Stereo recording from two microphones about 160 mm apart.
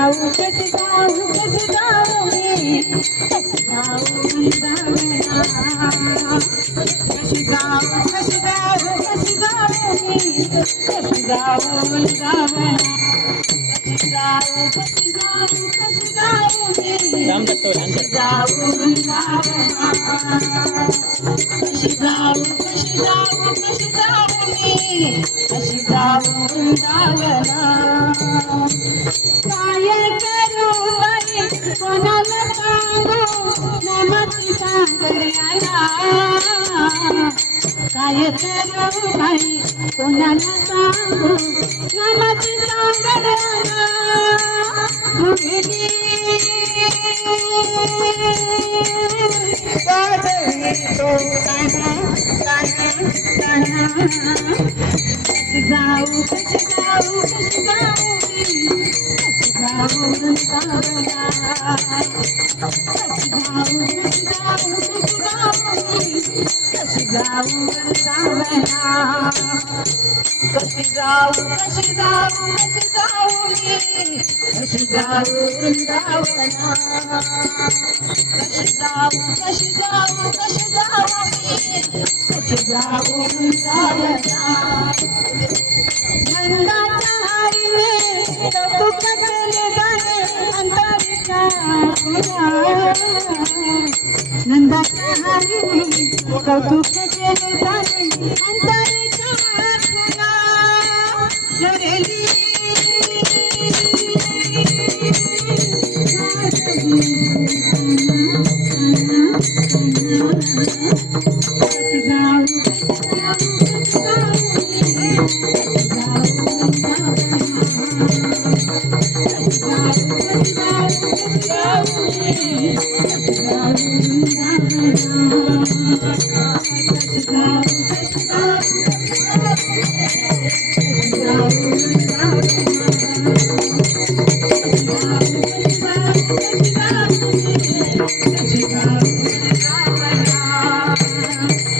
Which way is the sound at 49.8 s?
Centre (ahead or behind).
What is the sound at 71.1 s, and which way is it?
Music, centre (ahead or behind).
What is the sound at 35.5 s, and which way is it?
Music, centre (ahead or behind).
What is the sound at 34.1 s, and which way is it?
Music, 20° left (ahead or behind).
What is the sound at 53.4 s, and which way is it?
Music, 75° left (ahead or behind).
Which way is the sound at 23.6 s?
40° left (ahead or behind).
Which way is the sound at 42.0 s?
5° right (ahead or behind).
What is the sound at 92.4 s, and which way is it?
Speech, 20° left (ahead or behind).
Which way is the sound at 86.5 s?
30° left (ahead or behind).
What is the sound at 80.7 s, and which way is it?
Music, 15° left (ahead or behind).